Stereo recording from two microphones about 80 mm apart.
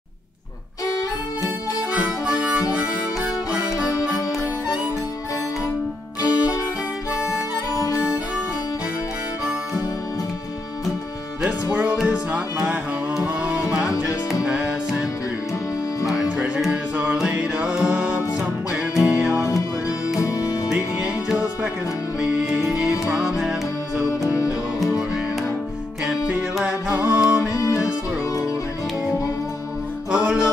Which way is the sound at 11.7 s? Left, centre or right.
Centre.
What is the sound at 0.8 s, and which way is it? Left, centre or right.
Music, left.